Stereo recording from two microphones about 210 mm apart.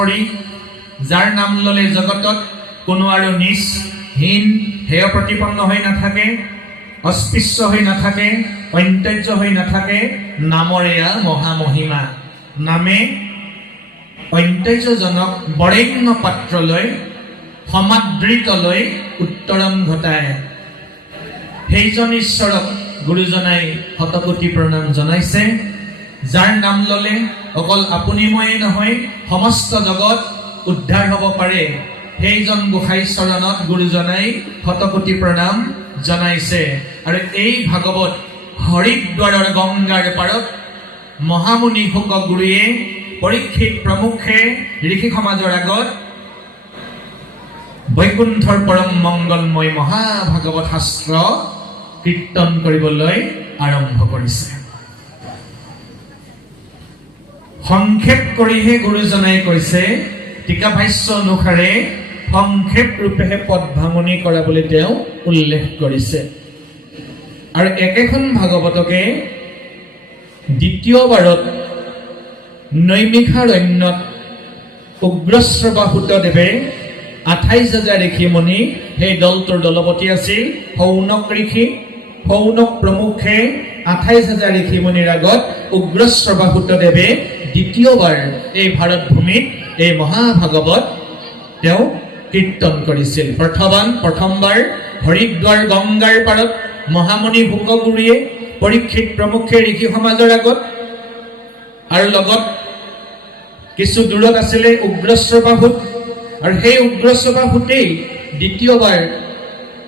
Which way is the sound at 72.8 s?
40° right (ahead or behind).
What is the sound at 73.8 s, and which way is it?
Mantra, 45° right (ahead or behind).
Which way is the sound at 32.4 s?
45° right (ahead or behind).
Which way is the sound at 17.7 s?
45° right (ahead or behind).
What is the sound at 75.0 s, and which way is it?
A man's voice, 40° right (ahead or behind).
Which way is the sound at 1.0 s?
45° right (ahead or behind).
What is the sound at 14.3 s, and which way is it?
A man's voice, 45° right (ahead or behind).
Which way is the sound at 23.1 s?
45° right (ahead or behind).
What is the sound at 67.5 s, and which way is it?
A man's voice, 45° right (ahead or behind).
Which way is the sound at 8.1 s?
45° right (ahead or behind).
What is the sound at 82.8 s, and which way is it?
A man's voice, 45° right (ahead or behind).